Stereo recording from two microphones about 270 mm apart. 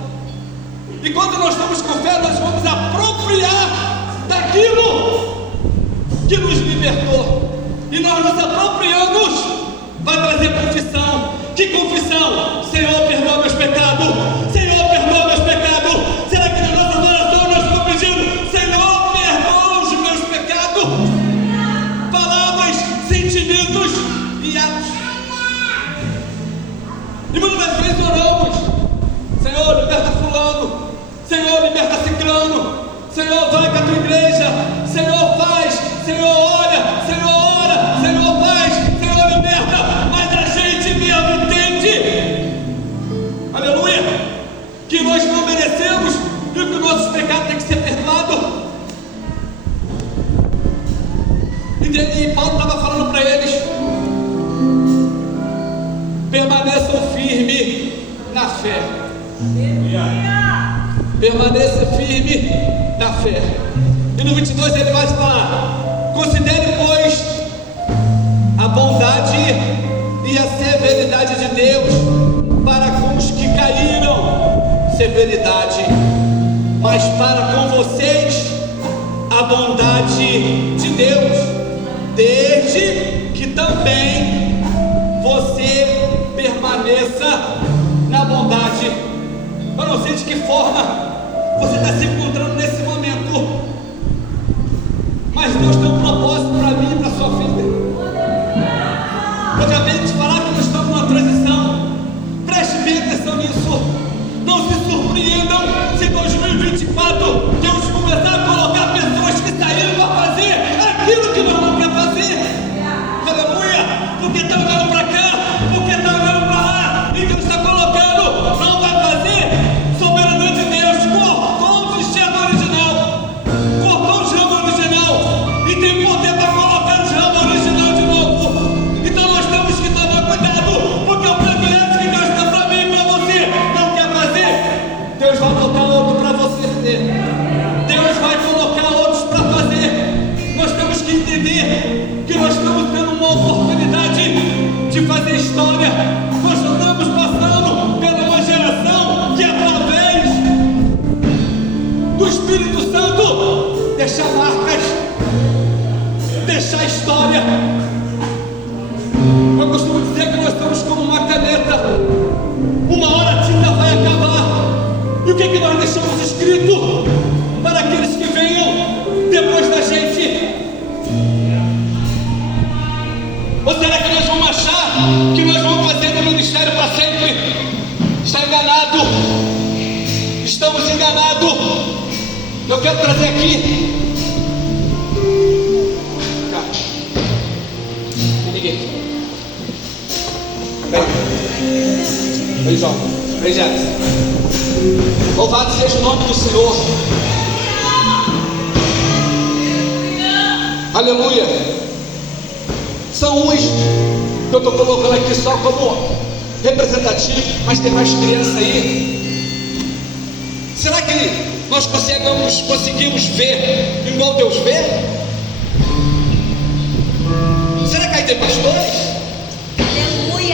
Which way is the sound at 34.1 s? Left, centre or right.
Right.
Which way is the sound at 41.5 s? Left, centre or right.
Right.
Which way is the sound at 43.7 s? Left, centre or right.
Right.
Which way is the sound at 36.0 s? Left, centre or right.
Right.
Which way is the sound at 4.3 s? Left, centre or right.
Right.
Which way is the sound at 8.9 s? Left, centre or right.
Right.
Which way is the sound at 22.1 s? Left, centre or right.
Right.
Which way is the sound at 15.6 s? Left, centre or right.
Right.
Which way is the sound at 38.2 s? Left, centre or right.
Right.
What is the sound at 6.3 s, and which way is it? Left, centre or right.
Music, right.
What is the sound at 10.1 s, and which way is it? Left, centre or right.
Music, right.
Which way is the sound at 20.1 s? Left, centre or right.
Right.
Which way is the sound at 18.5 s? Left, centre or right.
Right.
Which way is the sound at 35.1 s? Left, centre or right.
Right.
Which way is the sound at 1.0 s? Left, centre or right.
Right.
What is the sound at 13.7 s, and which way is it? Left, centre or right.
Music, right.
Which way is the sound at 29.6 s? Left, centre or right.
Right.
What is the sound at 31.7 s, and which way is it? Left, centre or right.
Music, right.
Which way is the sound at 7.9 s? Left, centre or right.
Right.